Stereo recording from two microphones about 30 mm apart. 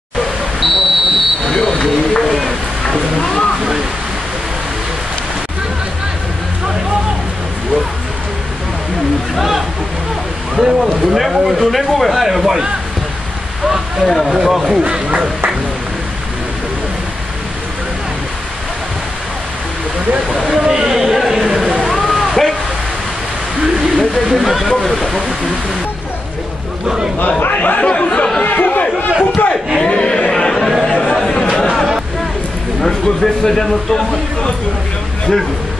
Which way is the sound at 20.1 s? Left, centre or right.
Right.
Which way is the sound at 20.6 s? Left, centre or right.
Right.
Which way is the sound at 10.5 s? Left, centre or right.
Right.